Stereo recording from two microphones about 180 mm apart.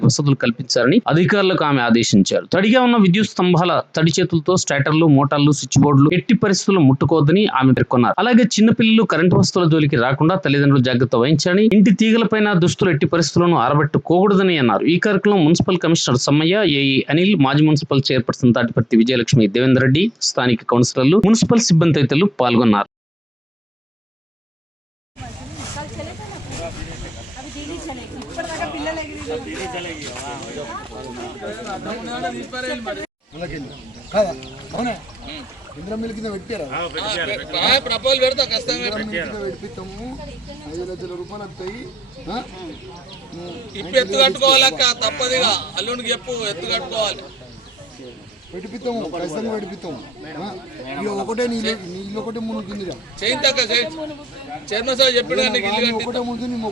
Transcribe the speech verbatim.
వసతులు కల్పించాలని అధికారులకు ఆమె ఆదేశించారు. తడిగా ఉన్న విద్యుత్ స్తంభాల తడి చేతులతో స్టార్టర్లు, మోటార్లు, స్విచ్ బోర్డులు ఎట్టి పరిస్థితుల్లో ముట్టుకోవద్దని ఆమె పేర్కొన్నారు. అలాగే చిన్నపిల్లలు కరెంటు వస్తువుల జోలికి రాకుండా తల్లిదండ్రులు జాగ్రత్త వహించాలని, ఇంటి తీగలపైన దుస్తులు ఎట్టి పరిస్థితులను ఆరబెట్టుకోకూడదని అన్నారు. ఈ కార్యక్రమం municipal commissioner Sammaiah, AE Anil, మాజీ మున్సిపల్ చైర్పర్సన్ తాటిపర్తి విజయలక్ష్మి, దేవేందర్ రెడ్డి, స్థానిక కౌన్సిలర్లు, మున్సిపల్ సిబ్బంది తదితరులు పాల్గొన్నారు. ఇంద్రమిల్ కింద పెట్టారా? పెట్టిస్తాము, ఐదు లక్షల రూపాయలు వస్తాయి. ఇప్పుడు ఎత్తు కట్టుకోవాలక్క, తప్పదుగా అల్లుడికి చెప్పు, ఎత్తు కట్టుకోవాలి. పెట్టిస్తాము, ఖచ్చితంగా పెట్టిస్తాము. ఇక ఒకటే నీళ్ళు నీళ్ళు ఒకటే మునుగుతుందిరా. చేయించాక చైర్మన్ సార్ చెప్పాడు, ఒకటే మునుగుతుంది.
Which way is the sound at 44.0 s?
60° left (ahead or behind).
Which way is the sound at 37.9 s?
60° left (ahead or behind).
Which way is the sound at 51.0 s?
35° left (ahead or behind).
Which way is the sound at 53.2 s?
65° left (ahead or behind).